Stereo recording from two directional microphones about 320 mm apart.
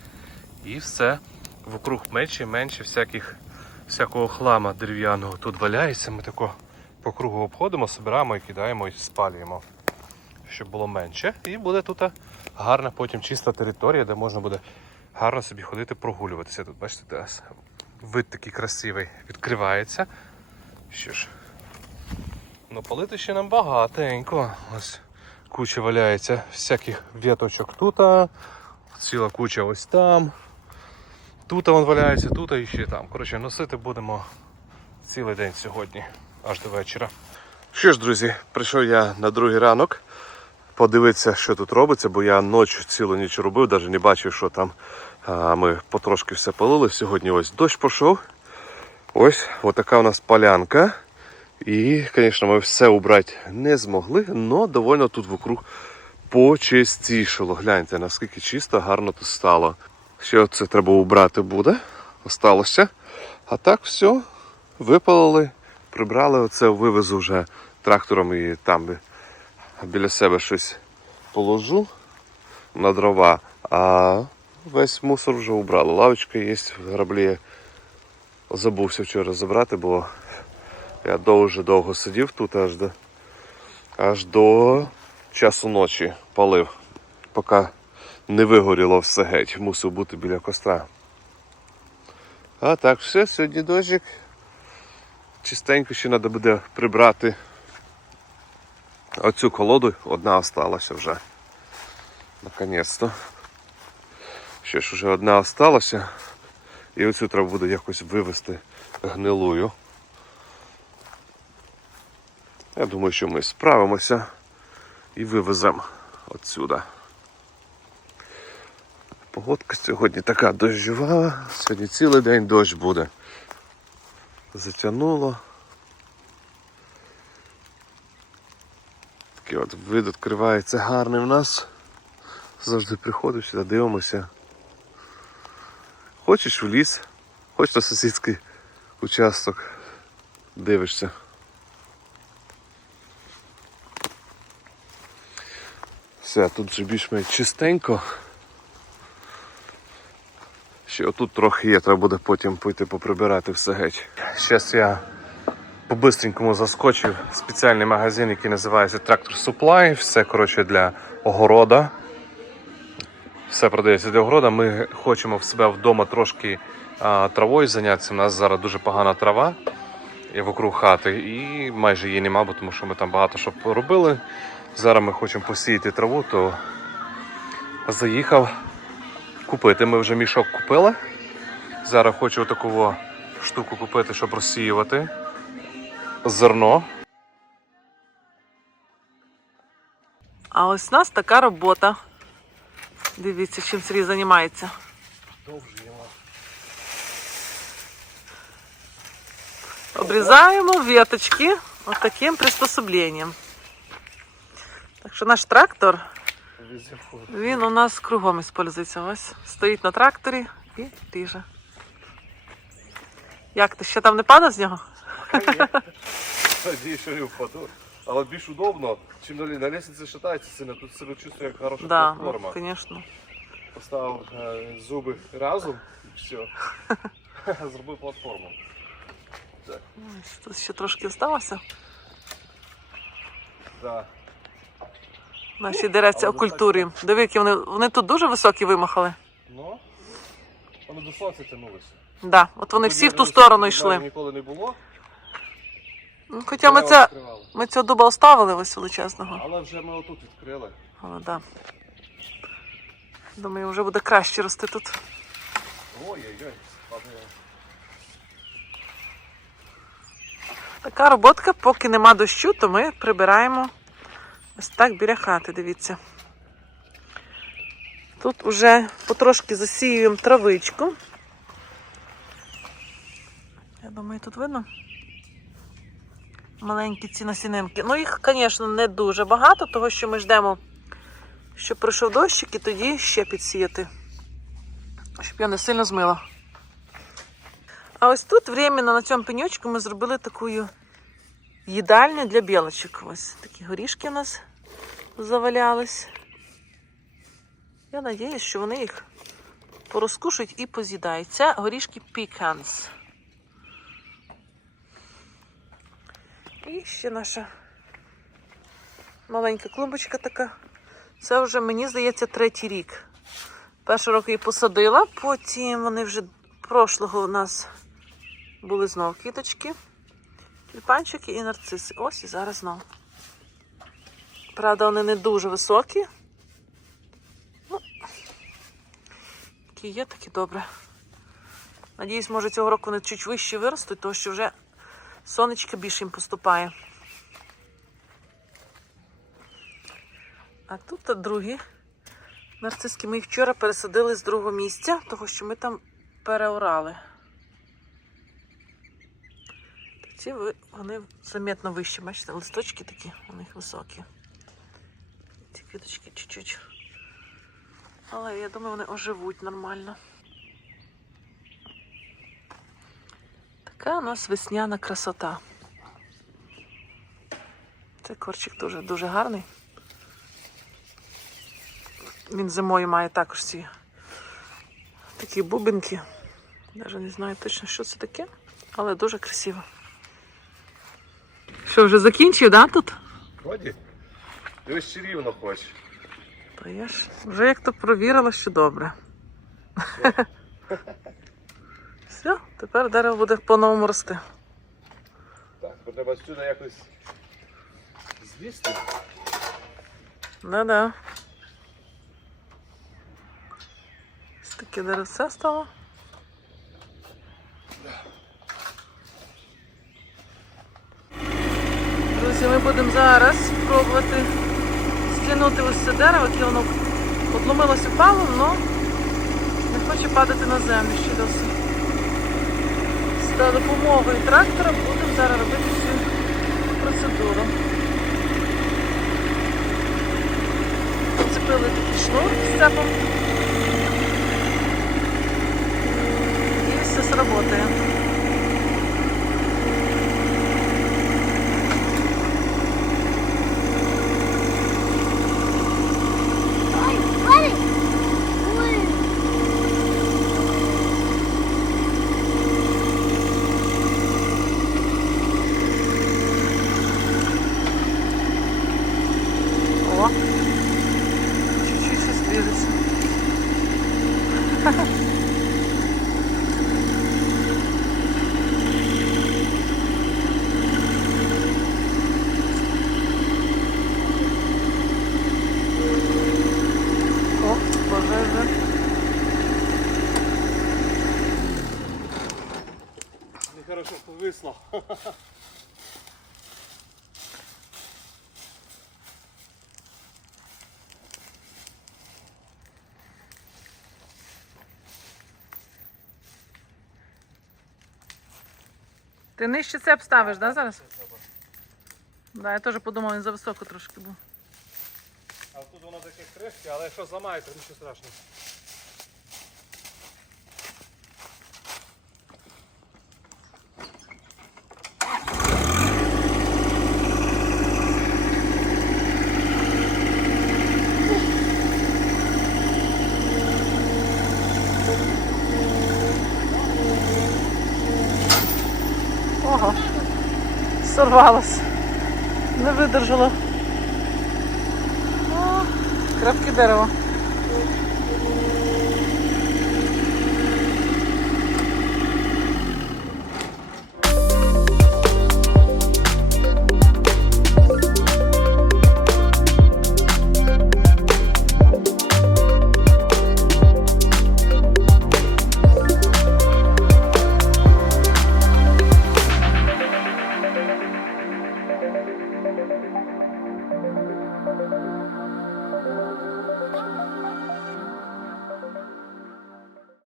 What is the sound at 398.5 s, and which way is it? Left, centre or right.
Speech, centre.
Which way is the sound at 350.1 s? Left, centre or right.
Centre.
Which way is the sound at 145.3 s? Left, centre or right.
Centre.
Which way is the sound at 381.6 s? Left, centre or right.
Centre.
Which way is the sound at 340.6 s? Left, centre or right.
Centre.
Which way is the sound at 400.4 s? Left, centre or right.
Centre.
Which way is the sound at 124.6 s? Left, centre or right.
Centre.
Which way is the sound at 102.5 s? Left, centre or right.
Centre.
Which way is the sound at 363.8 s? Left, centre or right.
Centre.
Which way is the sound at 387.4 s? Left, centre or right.
Centre.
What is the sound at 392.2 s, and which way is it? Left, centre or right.
Speech, centre.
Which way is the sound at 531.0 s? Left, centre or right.
Centre.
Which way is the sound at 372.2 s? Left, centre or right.
Centre.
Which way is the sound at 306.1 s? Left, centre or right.
Centre.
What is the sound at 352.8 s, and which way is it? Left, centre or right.
Speech, centre.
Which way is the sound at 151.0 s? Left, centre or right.
Centre.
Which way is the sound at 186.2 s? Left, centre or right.
Centre.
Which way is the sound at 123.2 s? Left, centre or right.
Centre.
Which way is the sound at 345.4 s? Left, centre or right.
Centre.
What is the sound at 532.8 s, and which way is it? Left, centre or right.
Speech, centre.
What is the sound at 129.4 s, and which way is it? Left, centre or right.
Speech, centre.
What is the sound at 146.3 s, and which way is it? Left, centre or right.
Speech, centre.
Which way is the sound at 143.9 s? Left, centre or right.
Centre.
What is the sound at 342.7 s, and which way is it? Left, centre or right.
Speech, centre.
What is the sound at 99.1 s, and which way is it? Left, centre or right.
Speech, centre.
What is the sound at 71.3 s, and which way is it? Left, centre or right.
Speech, centre.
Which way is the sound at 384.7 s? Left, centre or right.
Centre.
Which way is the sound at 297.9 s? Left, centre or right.
Centre.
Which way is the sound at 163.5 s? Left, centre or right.
Centre.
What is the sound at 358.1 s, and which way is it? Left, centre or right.
Speech, centre.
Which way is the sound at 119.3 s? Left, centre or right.
Centre.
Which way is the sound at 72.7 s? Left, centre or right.
Centre.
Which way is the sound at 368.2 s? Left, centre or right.
Centre.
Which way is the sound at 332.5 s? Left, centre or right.
Centre.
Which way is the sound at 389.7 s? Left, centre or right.
Centre.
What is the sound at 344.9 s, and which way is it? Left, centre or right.
Speech, centre.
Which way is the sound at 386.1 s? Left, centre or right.
Centre.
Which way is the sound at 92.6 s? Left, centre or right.
Centre.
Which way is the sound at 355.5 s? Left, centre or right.
Centre.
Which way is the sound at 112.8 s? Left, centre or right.
Centre.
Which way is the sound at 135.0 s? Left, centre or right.
Centre.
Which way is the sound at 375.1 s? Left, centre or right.
Centre.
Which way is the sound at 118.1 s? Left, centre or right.
Centre.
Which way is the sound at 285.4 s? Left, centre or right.
Centre.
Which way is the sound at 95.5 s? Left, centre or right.
Centre.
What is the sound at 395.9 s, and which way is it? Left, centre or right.
Speech, centre.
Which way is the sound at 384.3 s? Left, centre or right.
Centre.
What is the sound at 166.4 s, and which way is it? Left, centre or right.
Speech, centre.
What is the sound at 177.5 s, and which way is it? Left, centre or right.
Speech, centre.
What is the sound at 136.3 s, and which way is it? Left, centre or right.
Speech, centre.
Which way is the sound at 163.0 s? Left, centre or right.
Centre.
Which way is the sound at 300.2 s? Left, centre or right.
Centre.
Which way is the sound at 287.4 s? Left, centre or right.
Centre.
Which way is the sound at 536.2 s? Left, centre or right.
Centre.